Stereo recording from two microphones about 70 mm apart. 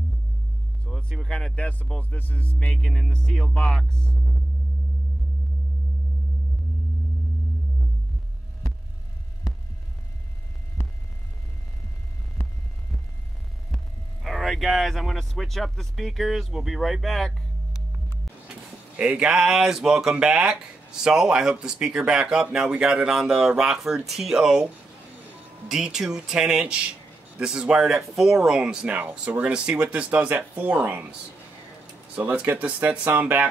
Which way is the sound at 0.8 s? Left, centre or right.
Centre.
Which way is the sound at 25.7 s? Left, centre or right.
Centre.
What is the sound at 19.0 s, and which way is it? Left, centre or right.
Speech, centre.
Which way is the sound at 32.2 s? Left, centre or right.
Right.